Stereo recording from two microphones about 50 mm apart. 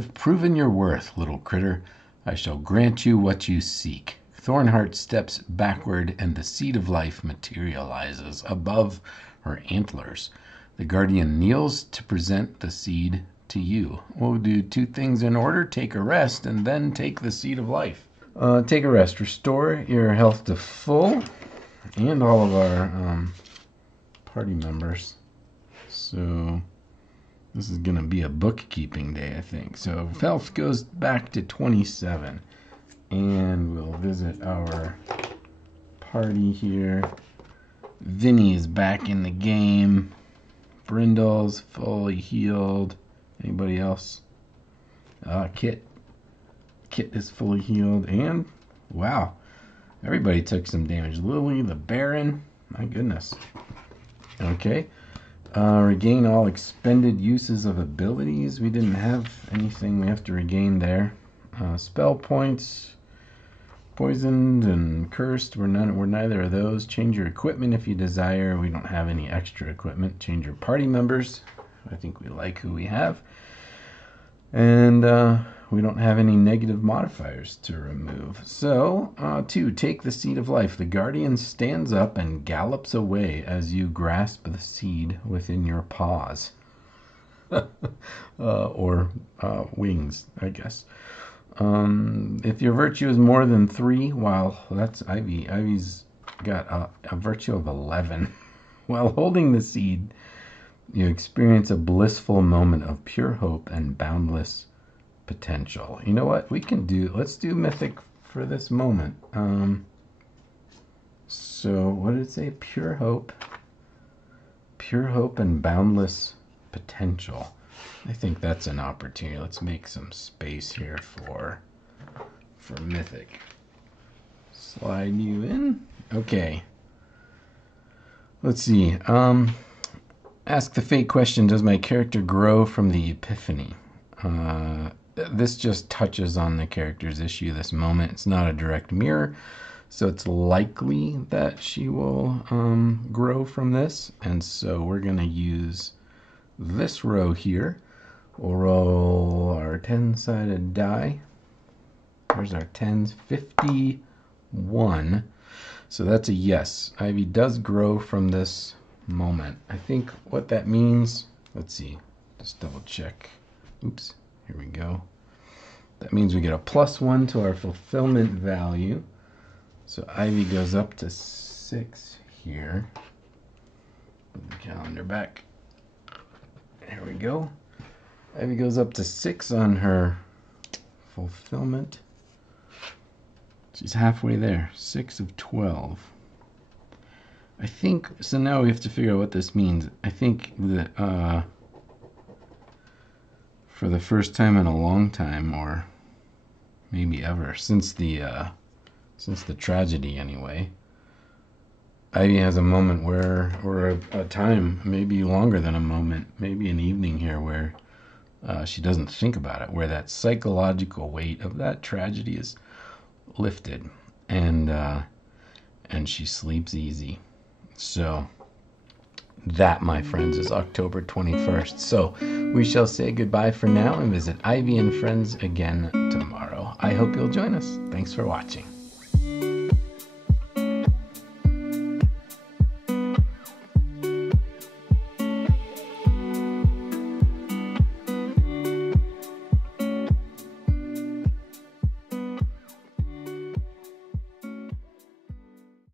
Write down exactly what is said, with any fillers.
Proven your worth, little critter. I shall grant you what you seek." Thornheart steps backward, and the seed of life materializes above her antlers. The guardian kneels to present the seed to you. We'll do two things in order. Take a rest, and then take the seed of life. Uh, take a rest. Restore your health to full, and all of our um, party members. So this is going to be a bookkeeping day, I think. So health goes back to twenty-seven. And we'll visit our party here. Vinny is back in the game. Brindle's fully healed. Anybody else? Uh, Kit. Kit is fully healed. And, wow, everybody took some damage. Lily, the Baron. My goodness. Okay. Uh, regain all expended uses of abilities. We didn't have anything we have to regain there. Uh, spell points. Poisoned and cursed. We're none. We're neither of those. Change your equipment if you desire. We don't have any extra equipment. Change your party members. I think we like who we have. And uh, we don't have any negative modifiers to remove. So, uh, two, take the seed of life. The guardian stands up and gallops away as you grasp the seed within your paws. uh, or uh, wings, I guess. Um, if your virtue is more than three, well, that's Ivy. Ivy's got a, a virtue of eleven. While holding the seed, you experience a blissful moment of pure hope and boundless potential. You know what? We can do, let's do mythic for this moment. Um, so what did it say? Pure hope. Pure hope and boundless potential. I think that's an opportunity. Let's make some space here for for mythic. Slide you in. Okay. Let's see. Um, ask the fate question. Does my character grow from the epiphany? Uh, this just touches on the character's issue this moment. It's not a direct mirror, so it's likely that she will um, grow from this. And so we're going to use this row here. We'll roll our ten-sided die. There's our tens. fifty-one. So that's a yes. Ivy does grow from this moment. I think what that means, let's see, just double check. Oops, here we go. That means we get a plus one to our fulfillment value. So Ivy goes up to six here. Put the calendar back. There we go. Ivy goes up to six on her fulfillment. She's halfway there. Six of twelve. I think, so now we have to figure out what this means. I think that uh, for the first time in a long time, or maybe ever, since the, uh, since the tragedy anyway, Ivy has a moment where, or a, a time, maybe longer than a moment, maybe an evening here where uh, she doesn't think about it, where that psychological weight of that tragedy is lifted, and uh, and she sleeps easy. So that, my friends, is October twenty-first. So we shall say goodbye for now and visit Ivy and Friends again tomorrow. I hope you'll join us. Thanks for watching.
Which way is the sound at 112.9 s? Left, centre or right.
Left.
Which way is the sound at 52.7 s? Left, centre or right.
Left.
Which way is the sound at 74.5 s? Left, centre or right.
Left.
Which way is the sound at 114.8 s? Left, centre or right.
Left.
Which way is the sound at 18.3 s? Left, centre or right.
Left.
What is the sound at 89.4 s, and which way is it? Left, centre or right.
Speech, left.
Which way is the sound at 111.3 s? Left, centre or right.
Left.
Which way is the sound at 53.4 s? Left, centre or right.
Left.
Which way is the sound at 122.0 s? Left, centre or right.
Centre.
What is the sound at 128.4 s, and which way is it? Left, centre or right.
Speech, centre.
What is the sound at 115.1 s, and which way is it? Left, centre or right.
Speech, left.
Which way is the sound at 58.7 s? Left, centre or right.
Centre.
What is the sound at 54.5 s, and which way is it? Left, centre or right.
Speech, centre.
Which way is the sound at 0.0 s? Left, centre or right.
Centre.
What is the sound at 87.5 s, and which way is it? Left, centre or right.
Speech, left.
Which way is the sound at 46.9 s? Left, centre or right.
Left.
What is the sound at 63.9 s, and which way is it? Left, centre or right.
Speech, left.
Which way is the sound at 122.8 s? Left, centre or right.
Centre.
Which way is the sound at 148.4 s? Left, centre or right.
Left.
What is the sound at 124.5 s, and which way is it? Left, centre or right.
Speech, centre.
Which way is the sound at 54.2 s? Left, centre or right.
Centre.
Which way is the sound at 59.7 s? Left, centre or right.
Left.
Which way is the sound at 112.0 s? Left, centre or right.
Left.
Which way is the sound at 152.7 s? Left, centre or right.
Centre.